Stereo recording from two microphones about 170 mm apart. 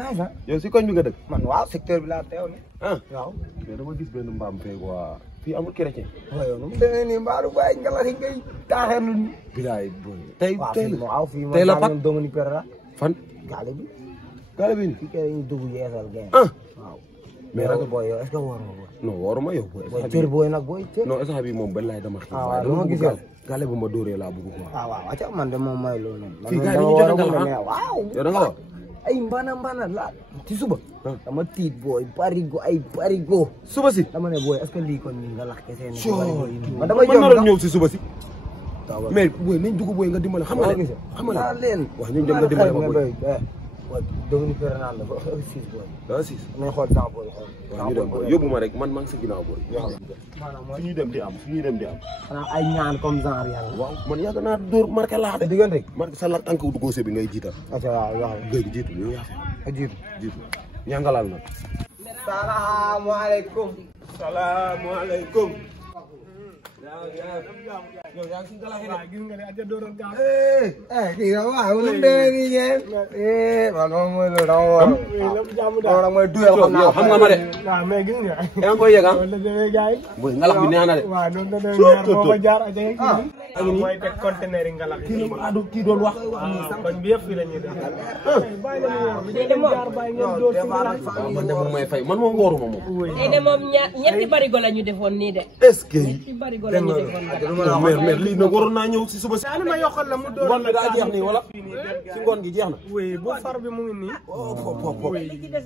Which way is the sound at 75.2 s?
30° right (ahead or behind).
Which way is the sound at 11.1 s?
15° right (ahead or behind).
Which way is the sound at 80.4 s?
5° left (ahead or behind).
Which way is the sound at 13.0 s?
Centre (ahead or behind).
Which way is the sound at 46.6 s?
10° right (ahead or behind).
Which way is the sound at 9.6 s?
Centre (ahead or behind).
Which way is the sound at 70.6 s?
Centre (ahead or behind).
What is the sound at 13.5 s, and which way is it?
Speech, 20° right (ahead or behind).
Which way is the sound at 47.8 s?
Centre (ahead or behind).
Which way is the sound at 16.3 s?
5° left (ahead or behind).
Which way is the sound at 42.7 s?
15° right (ahead or behind).